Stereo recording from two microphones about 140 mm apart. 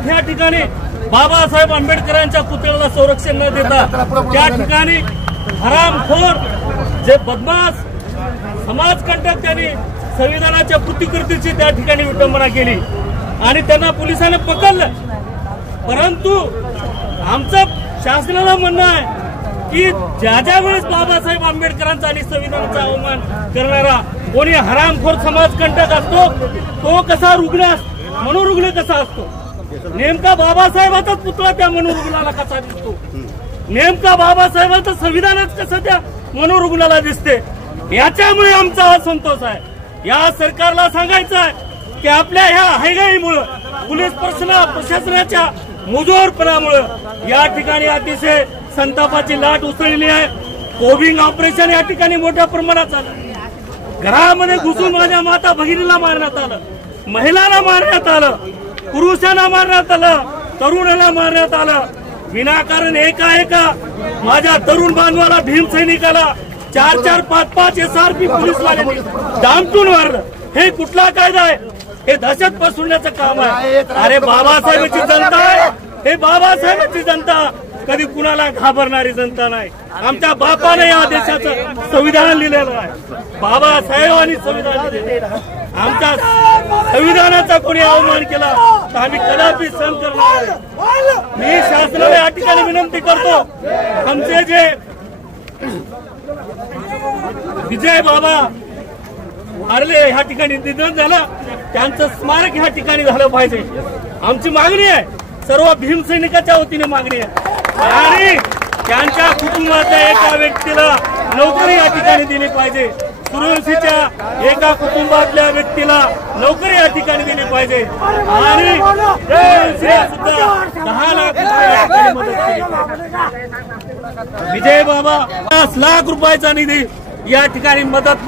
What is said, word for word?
त्या ठिकाणी बाबासाहेब आंबेडकरांच्या पुतळ्याला संरक्षण न देता त्या ठिकाणी हरामखोर जे बदमाश समाजकंटक त्यांनी संविधानाच्या प्रतिकृतीची त्या ठिकाणी विटंबना केली आणि त्यांना पोलिसांनी पकडलं। परंतु आमचं शासनाला म्हणणं आहे की ज्या ज्या वेळेस बाबासाहेब आंबेडकरांचा आणि संविधानाचा अवमान करणारा कोणी हरामखोर समाजकंटक असतो तो कसा रुग्ण मनोरुग्ण कसा असतो, नेमका बाबासाहेबाचाच पुतळा त्या मनोरुग्णाला कसा दिसतो, नेमका बाबासाहेबांचं संविधानच कसं त्या मनोरुग्णाला दिसते, याच्यामुळे आमचा असंतोष आहे। या सरकारला सांगायचं आहे की आपल्या ह्या हायगाईमुळे पोलीस प्रशासनाच्या मुजोरपणामुळे या ठिकाणी अतिशय संतापाची लाट उसळलेली आहे। कोबिंग ऑपरेशन या ठिकाणी मोठ्या प्रमाणात झालं, घरामध्ये घुसून माझ्या माता भगिनीला मारण्यात आलं, महिलांना मारण्यात आलं, पुरुषांना मारण्यात आलं, तरुणाला मारण्यात आलं। विनाकारण एका एका माझ्या तरुण बांधवाला भीम सैनिकाला चार चार पाच पाच एसआरपी पोलीसवाल्यांनी दामटून मारलं। हे कुठला कायदा आहे? हे दहशत पसरवण्याचं काम आहे। अरे बाबासाहेबांची जनता आहे, हे बाबासाहेबांची जनता कधी कुणाला घाबरणारी जनता नाही। आमच्या बापाने या देशाचं संविधान लिहिलेलं आहे, बाबासाहेबांनी संविधान लिहिलेलं आहे। आमच्या संविधानाचा कोणी अवमान केला तर आम्ही कदापि सहन करणार नाही। मी शासनाला या ठिकाणी विनंती करतो, आमचे जे विजय बाबा आरले ह्या ठिकाणी निधन झालं त्यांचं स्मारक ह्या ठिकाणी झालं पाहिजे। आमची मागणी आहे, सर्व भीम सैनिकाच्या वतीने मागणी आहे आणि त्यांच्या कुटुंबातल्या एका व्यक्तीला नोकरी या ठिकाणी दिली पाहिजे। सुरवशीच्या एका कुटुंबातल्या व्यक्तीला नोकरी या ठिकाणी दिली पाहिजे आणि सुद्धा दहा लाख रुपये मदत केली। विजय बाबा पन्नास लाख रुपयाचा निधी या ठिकाणी मदत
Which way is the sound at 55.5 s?
20° left (ahead or behind).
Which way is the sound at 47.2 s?
15° left (ahead or behind).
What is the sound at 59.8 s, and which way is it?
A man's voice, 15° left (ahead or behind).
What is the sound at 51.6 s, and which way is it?
A man's voice, 20° left (ahead or behind).